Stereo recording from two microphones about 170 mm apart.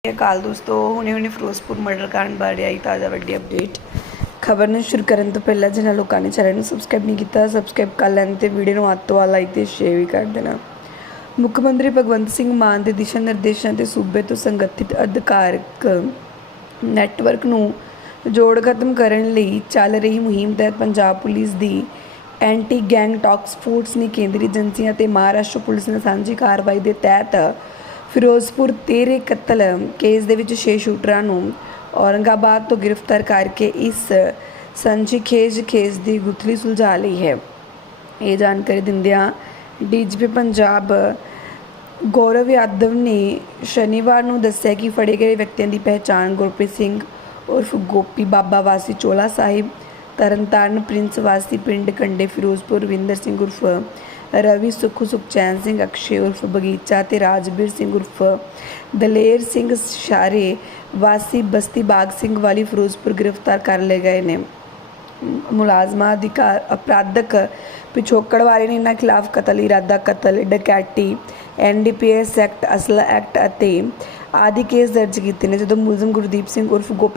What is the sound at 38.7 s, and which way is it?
A woman's voice, 55° left (ahead or behind).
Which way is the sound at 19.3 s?
55° left (ahead or behind).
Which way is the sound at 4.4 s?
55° left (ahead or behind).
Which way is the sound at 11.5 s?
55° left (ahead or behind).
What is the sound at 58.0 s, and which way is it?
Speech, 50° left (ahead or behind).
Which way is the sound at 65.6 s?
50° left (ahead or behind).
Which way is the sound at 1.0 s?
5° left (ahead or behind).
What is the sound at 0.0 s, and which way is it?
Speech, 15° left (ahead or behind).